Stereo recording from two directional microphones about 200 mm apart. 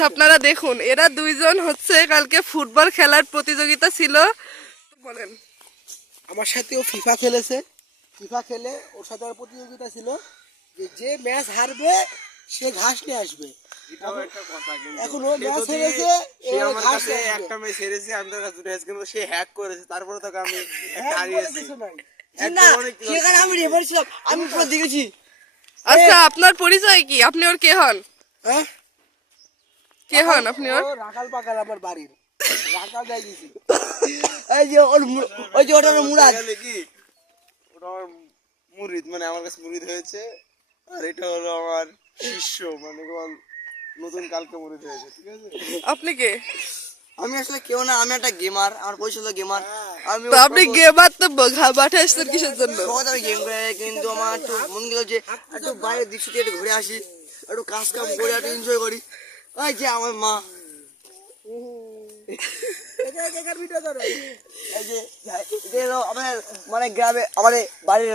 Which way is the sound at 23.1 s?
40° right (ahead or behind).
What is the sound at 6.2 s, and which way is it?
Speech, 55° left (ahead or behind).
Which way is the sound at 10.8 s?
65° left (ahead or behind).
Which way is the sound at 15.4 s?
30° left (ahead or behind).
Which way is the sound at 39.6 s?
10° left (ahead or behind).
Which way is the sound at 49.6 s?
40° left (ahead or behind).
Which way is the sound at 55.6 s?
30° left (ahead or behind).